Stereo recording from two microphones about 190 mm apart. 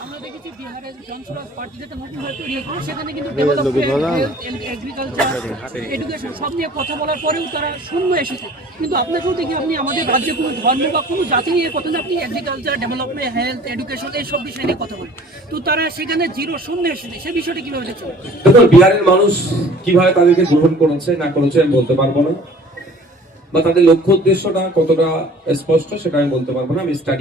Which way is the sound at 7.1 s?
50° right (ahead or behind).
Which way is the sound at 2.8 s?
50° right (ahead or behind).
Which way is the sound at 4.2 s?
50° right (ahead or behind).